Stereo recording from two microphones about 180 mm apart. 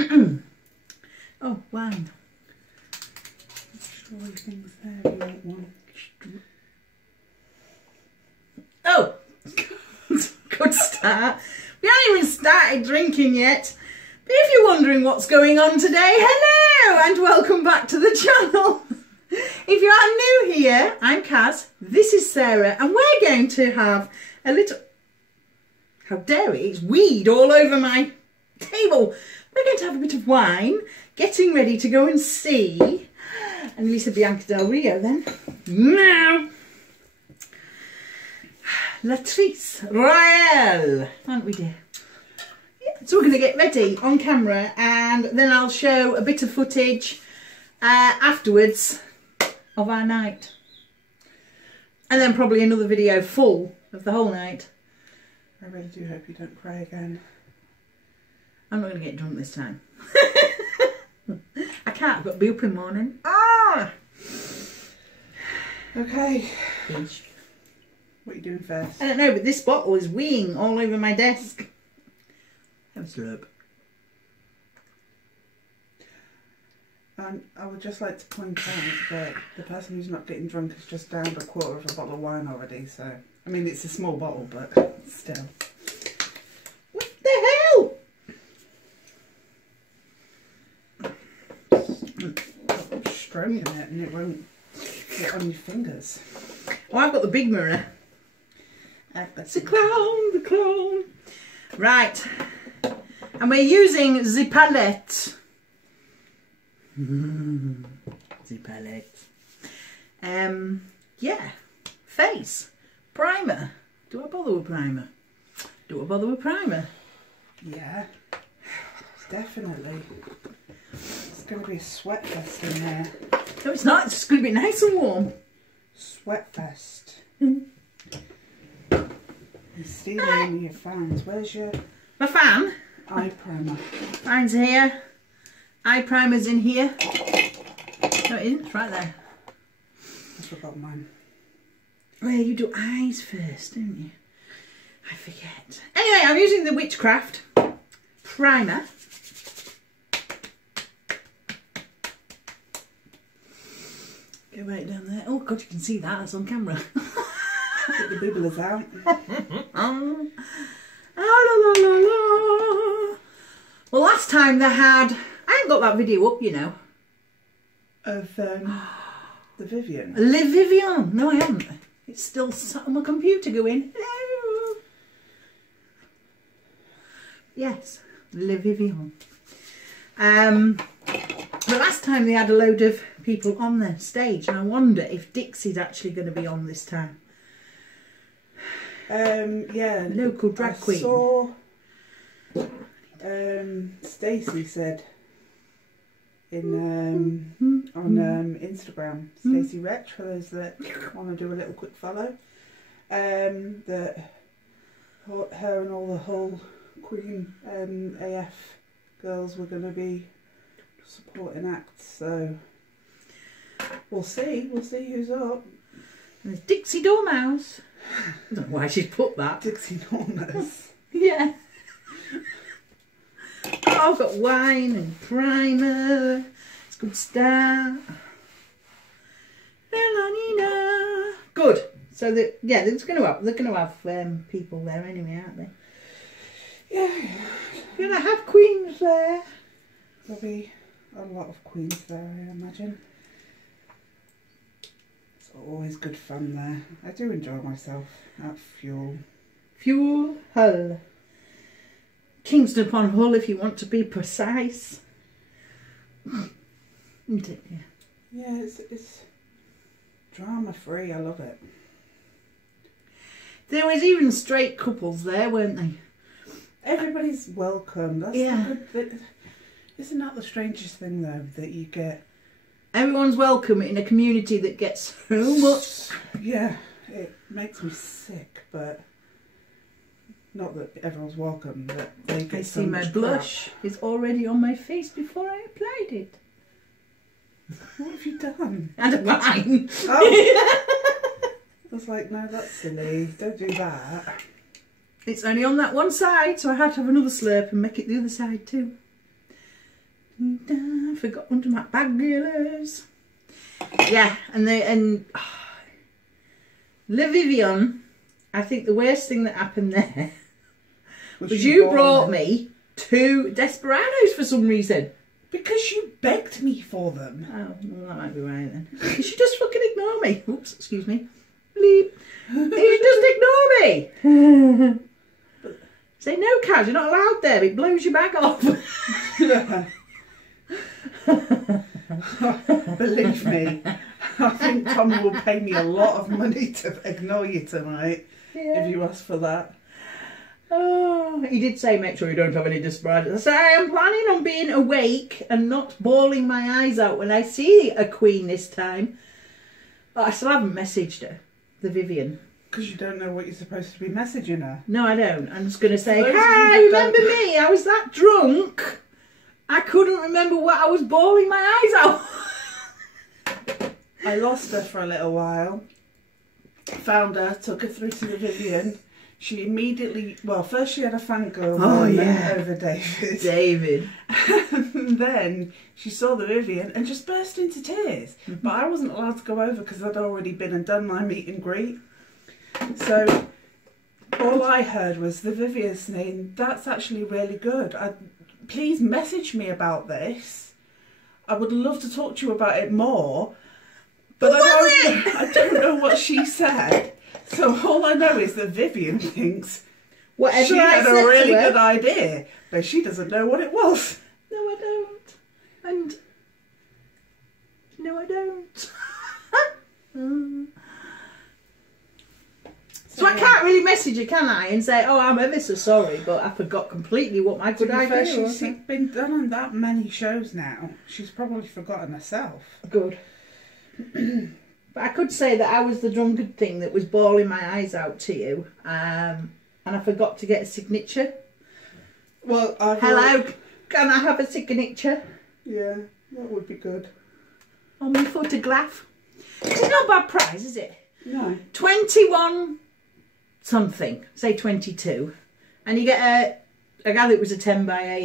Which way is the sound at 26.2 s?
10° right (ahead or behind).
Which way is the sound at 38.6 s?
10° right (ahead or behind).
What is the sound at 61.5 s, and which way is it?
Speech, 15° right (ahead or behind).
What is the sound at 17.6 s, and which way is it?
A woman's voice, 10° right (ahead or behind).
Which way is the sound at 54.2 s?
10° right (ahead or behind).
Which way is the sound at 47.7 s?
10° right (ahead or behind).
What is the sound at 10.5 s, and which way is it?
A woman's voice, 15° right (ahead or behind).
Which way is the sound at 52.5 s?
10° right (ahead or behind).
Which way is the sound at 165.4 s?
15° right (ahead or behind).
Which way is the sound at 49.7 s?
10° right (ahead or behind).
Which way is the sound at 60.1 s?
15° right (ahead or behind).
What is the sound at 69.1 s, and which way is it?
Speech, 15° right (ahead or behind).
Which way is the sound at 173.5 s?
15° right (ahead or behind).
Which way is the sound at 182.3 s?
10° right (ahead or behind).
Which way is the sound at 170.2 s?
10° right (ahead or behind).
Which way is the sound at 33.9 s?
15° right (ahead or behind).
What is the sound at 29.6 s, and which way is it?
Speech, 10° right (ahead or behind).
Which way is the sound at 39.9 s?
10° right (ahead or behind).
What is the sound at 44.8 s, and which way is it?
Speech, 15° right (ahead or behind).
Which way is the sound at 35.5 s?
50° left (ahead or behind).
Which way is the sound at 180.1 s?
15° right (ahead or behind).